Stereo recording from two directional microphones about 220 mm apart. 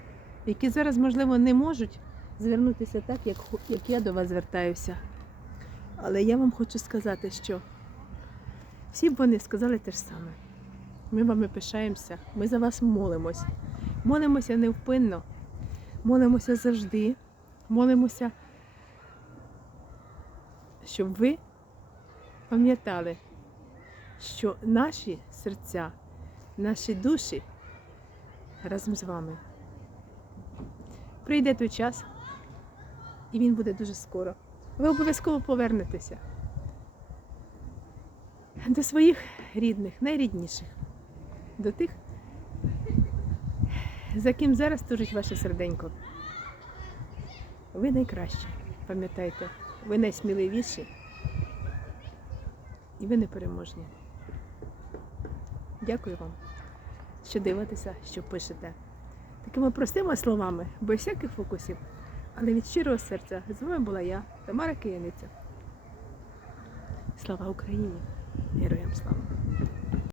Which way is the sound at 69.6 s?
50° left (ahead or behind).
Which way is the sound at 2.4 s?
15° right (ahead or behind).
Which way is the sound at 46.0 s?
25° left (ahead or behind).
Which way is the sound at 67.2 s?
5° left (ahead or behind).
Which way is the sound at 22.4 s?
5° left (ahead or behind).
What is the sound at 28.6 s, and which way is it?
Speech, 5° left (ahead or behind).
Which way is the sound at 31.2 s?
5° left (ahead or behind).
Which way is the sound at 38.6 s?
5° left (ahead or behind).